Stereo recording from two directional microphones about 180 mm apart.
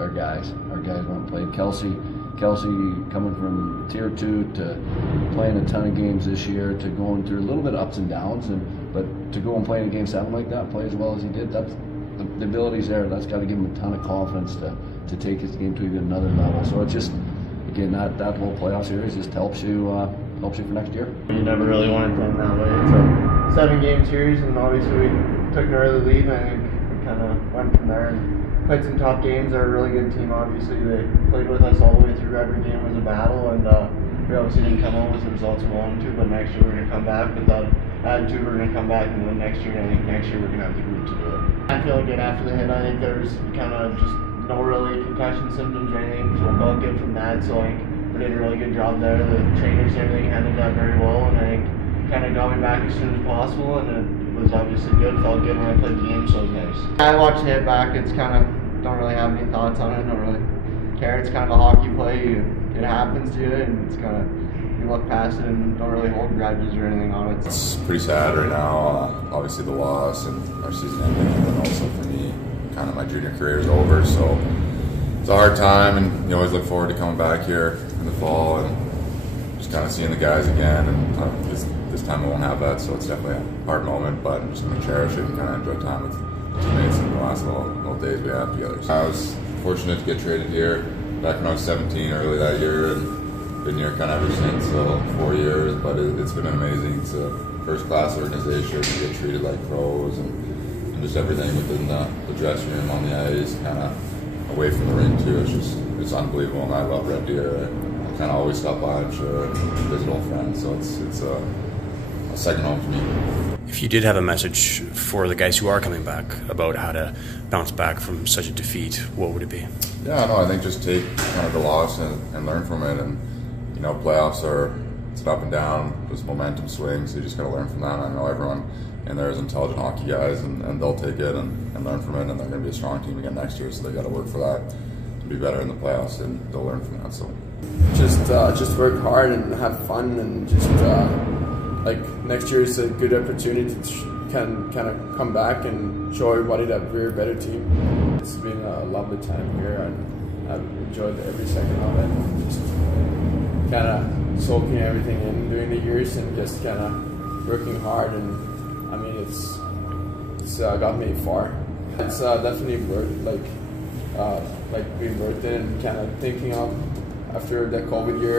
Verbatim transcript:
Our guys, our guys went and played. Kelsey, Kelsey coming from tier two to playing a ton of games this year, to going through a little bit of ups and downs, and but to go and play in game seven like that, play as well as he did, that's the, the ability's there. That's got to give him a ton of confidence to to take his game to even another level. So it's just, again, that that whole playoff series just helps you uh, helps you for next year. You never really want to end that way. It's a seven-game series, and obviously we took an early lead, and I think we kind of went from there and played some tough games. They're a really good team. Obviously, they played with us all the way through. Every game was a battle, and uh, we obviously didn't come home with the results we wanted to. But next year we're going to come back with that attitude. We're going to come back and win next year. And I think next year we're going to have the group to do it. I feel good after the hit. I think there's kind of just no really concussion symptoms or anything, so we felt good from that. So I think we did a really good job there. The trainers and everything handled that very well, and I think kind of got me back as soon as possible, and it was obviously good. Felt good when I played the game, so it was nice. I watched the hit back. It's kind of, don't really have any thoughts on it. Don't really care. It's kind of a hockey play. You, it happens to you, and it's kind of, you look past it and don't really hold grudges or anything on it. It's pretty sad right now. Uh, obviously the loss and our season ending, and then also for me, kind of my junior career is over. So it's a hard time, and you always look forward to coming back here in the fall and just kind of seeing the guys again. And uh, this, this time I won't have that, so it's definitely a hard moment. But I'm just going to cherish it and kind of enjoy time with teammates in the last little, little days we have together. So I was fortunate to get traded here back when I was seventeen, early that year, and been here kind of ever since, so four years. But it, it's been amazing. It's a first-class organization. We get treated like pros, and, and just everything within the, the dressing room, on the ice, kind of away from the ring too. It's just, it's unbelievable, and I love Red Deer. I kind of always stop by, I'm sure, and visit old friends. So it's it's a, a second home for me. If you did have a message for the guys who are coming back about how to bounce back from such a defeat, what would it be? Yeah, no, I think just take kind of the loss and, and learn from it. And you know, playoffs are, it's an up and down, just momentum swings. So you just got to learn from that. And I know everyone in there is intelligent hockey guys, and, and they'll take it and, and learn from it. And they're going to be a strong team again next year, so they got to work for that to be better in the playoffs, and they'll learn from that. So just uh, just work hard and have fun, and just. Uh, Like next year is a good opportunity to can kind of come back and show everybody that we're a better team. It's been a lovely time here, and I've enjoyed every second of it. Just kind of soaking everything in during the years, and just kind of working hard. And I mean, it's it's uh, got me far. It's uh, definitely worth like uh, like being worth it, and kind of thinking of after the COVID year.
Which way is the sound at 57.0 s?
20° left (ahead or behind).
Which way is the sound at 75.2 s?
30° left (ahead or behind).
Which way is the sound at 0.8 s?
20° left (ahead or behind).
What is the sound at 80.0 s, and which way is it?
Speech, 30° left (ahead or behind).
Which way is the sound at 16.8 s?
20° left (ahead or behind).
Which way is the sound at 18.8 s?
20° left (ahead or behind).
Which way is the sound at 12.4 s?
25° left (ahead or behind).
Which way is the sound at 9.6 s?
20° left (ahead or behind).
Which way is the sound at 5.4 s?
20° left (ahead or behind).